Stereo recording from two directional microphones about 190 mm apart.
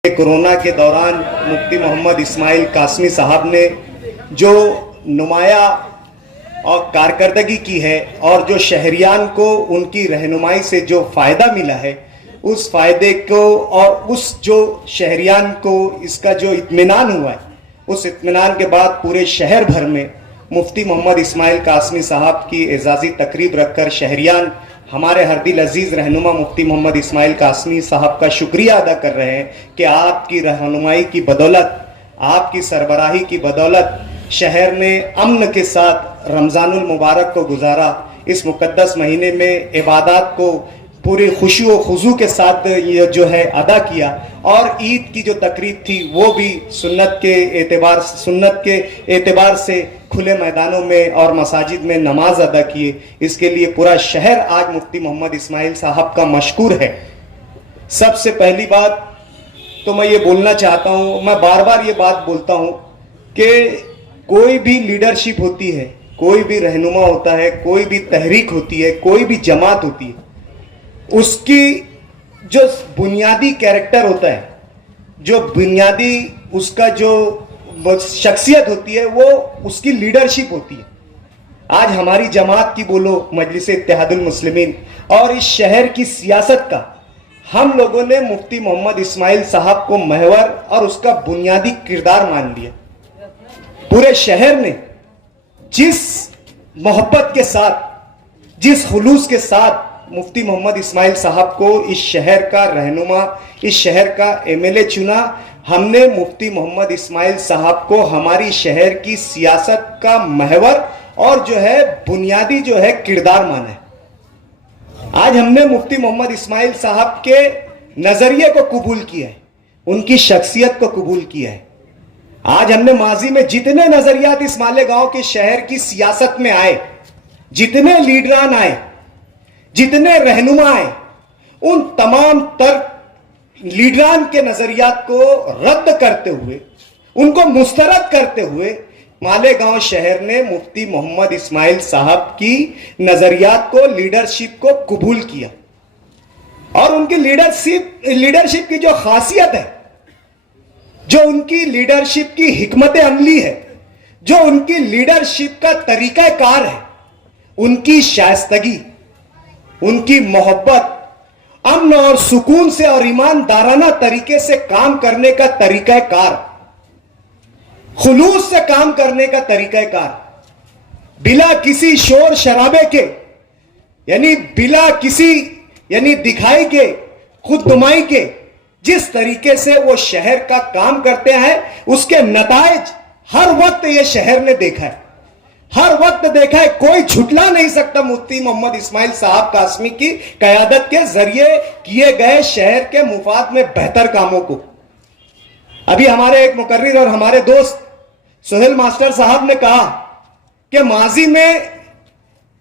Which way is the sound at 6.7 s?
40° right (ahead or behind).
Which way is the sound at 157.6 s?
45° right (ahead or behind).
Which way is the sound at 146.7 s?
45° right (ahead or behind).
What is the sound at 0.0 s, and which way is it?
Speech, 45° right (ahead or behind).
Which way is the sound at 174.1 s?
40° right (ahead or behind).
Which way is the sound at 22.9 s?
40° right (ahead or behind).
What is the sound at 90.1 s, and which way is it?
Speech, 40° right (ahead or behind).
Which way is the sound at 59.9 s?
30° right (ahead or behind).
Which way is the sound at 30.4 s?
40° right (ahead or behind).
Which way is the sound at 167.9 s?
45° right (ahead or behind).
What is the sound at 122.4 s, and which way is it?
A man's voice, 45° right (ahead or behind).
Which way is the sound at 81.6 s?
40° right (ahead or behind).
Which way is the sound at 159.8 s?
45° right (ahead or behind).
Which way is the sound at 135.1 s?
45° right (ahead or behind).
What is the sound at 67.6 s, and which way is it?
Speech, 40° right (ahead or behind).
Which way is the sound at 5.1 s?
45° right (ahead or behind).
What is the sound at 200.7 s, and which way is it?
Speech, 45° right (ahead or behind).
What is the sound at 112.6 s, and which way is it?
A man's voice, 45° right (ahead or behind).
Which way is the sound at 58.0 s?
40° right (ahead or behind).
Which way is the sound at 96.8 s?
40° right (ahead or behind).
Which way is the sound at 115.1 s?
40° right (ahead or behind).